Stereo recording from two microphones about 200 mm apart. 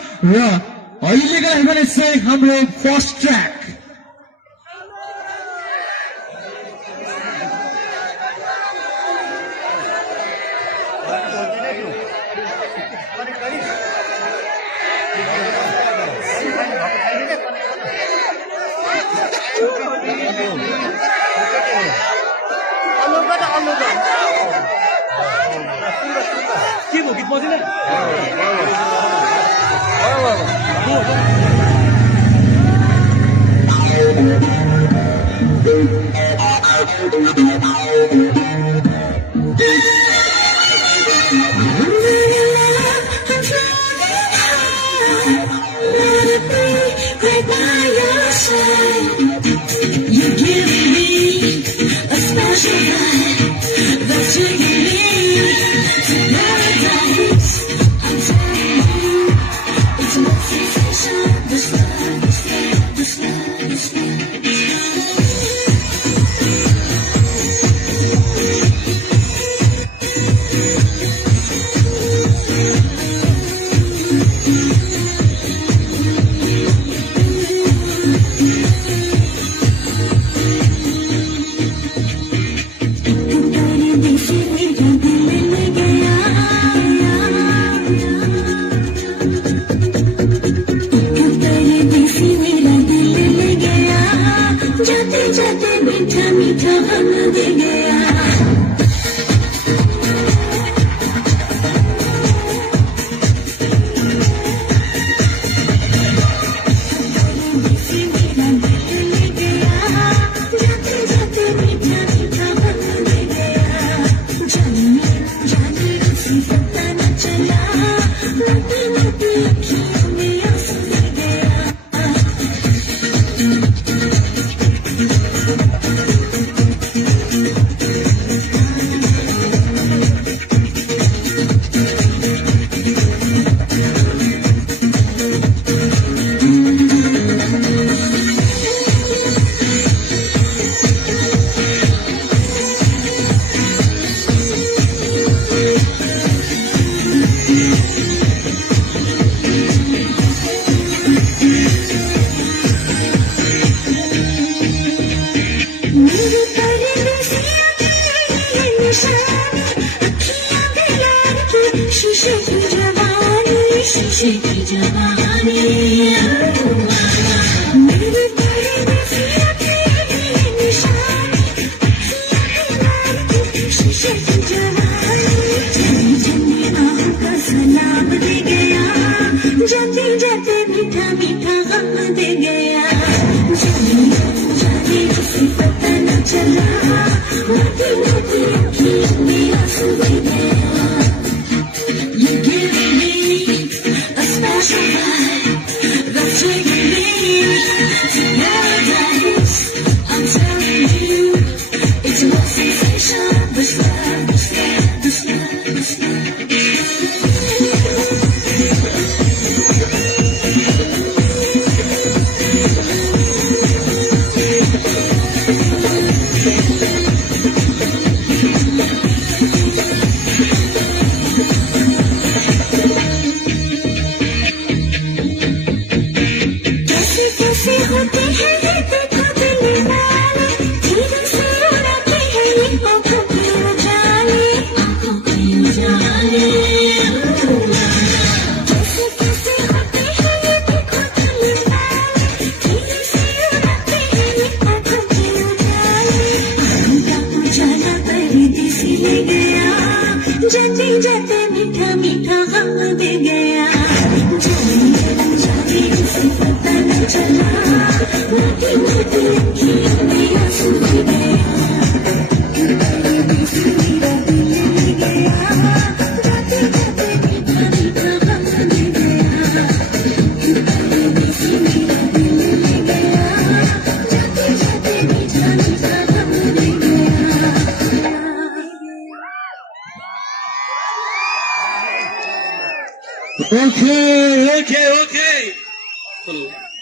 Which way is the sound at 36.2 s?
30° left (ahead or behind).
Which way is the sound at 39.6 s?
30° left (ahead or behind).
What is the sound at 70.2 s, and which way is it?
Music, 30° left (ahead or behind).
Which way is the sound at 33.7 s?
35° left (ahead or behind).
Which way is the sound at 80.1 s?
30° left (ahead or behind).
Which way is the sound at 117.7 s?
30° left (ahead or behind).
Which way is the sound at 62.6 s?
30° left (ahead or behind).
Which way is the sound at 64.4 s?
30° left (ahead or behind).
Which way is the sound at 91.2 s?
30° left (ahead or behind).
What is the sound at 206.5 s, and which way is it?
Music, 30° left (ahead or behind).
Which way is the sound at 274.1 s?
45° left (ahead or behind).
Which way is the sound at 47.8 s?
30° left (ahead or behind).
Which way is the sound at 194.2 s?
30° left (ahead or behind).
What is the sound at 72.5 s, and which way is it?
Music, 30° left (ahead or behind).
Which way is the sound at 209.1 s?
30° left (ahead or behind).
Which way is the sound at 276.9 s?
45° left (ahead or behind).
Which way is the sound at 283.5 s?
25° right (ahead or behind).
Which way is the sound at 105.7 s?
30° left (ahead or behind).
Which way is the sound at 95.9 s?
30° left (ahead or behind).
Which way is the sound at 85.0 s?
30° left (ahead or behind).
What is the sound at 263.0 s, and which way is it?
Music, 45° left (ahead or behind).